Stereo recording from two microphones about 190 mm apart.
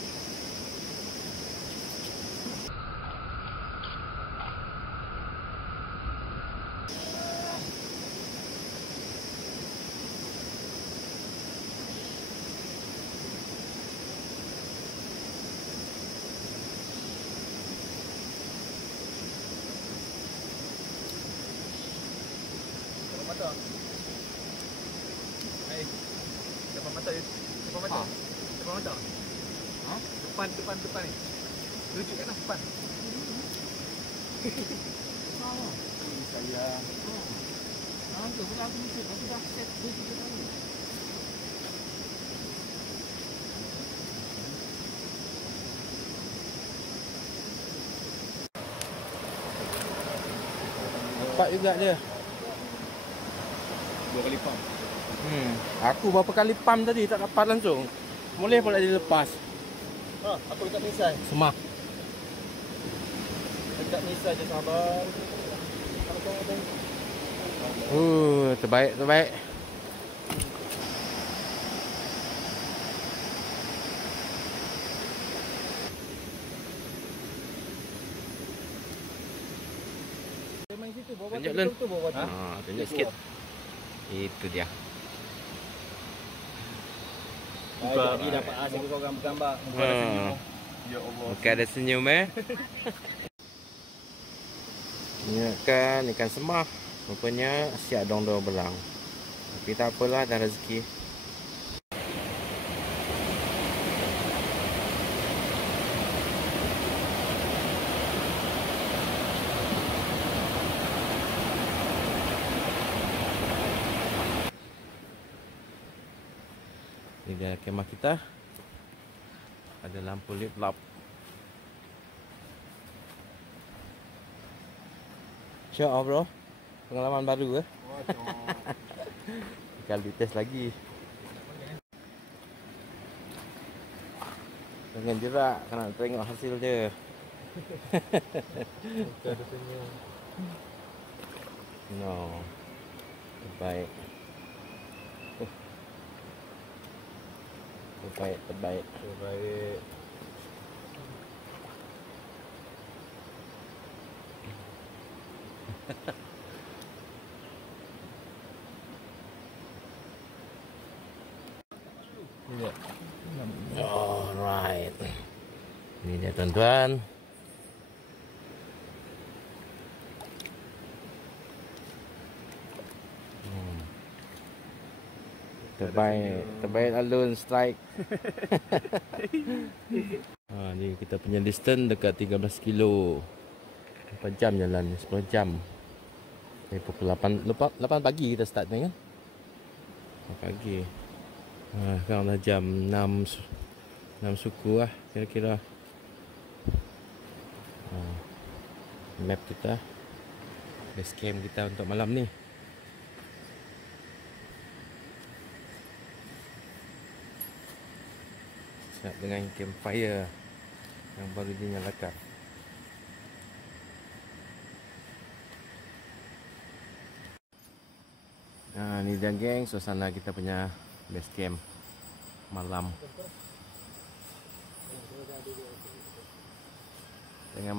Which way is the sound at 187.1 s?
10° left (ahead or behind).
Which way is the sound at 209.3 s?
5° left (ahead or behind).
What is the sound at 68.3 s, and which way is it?
Speech, 5° left (ahead or behind).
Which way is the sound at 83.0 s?
Centre (ahead or behind).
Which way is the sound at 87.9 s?
15° right (ahead or behind).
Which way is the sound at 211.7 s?
10° left (ahead or behind).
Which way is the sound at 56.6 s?
5° left (ahead or behind).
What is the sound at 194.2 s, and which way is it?
Speech, 50° left (ahead or behind).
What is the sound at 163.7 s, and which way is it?
Mantra, 25° left (ahead or behind).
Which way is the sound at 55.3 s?
5° left (ahead or behind).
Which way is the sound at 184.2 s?
10° left (ahead or behind).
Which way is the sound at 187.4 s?
25° left (ahead or behind).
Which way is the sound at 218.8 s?
15° left (ahead or behind).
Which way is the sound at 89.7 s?
Centre (ahead or behind).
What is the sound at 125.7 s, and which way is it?
Speech, 20° left (ahead or behind).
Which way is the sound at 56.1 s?
20° left (ahead or behind).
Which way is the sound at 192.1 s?
40° left (ahead or behind).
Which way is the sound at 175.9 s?
10° left (ahead or behind).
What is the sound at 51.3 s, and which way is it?
Speech, 20° left (ahead or behind).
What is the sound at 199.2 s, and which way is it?
Speech, 25° left (ahead or behind).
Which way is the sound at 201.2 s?
30° left (ahead or behind).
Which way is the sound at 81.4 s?
Centre (ahead or behind).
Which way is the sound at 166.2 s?
10° left (ahead or behind).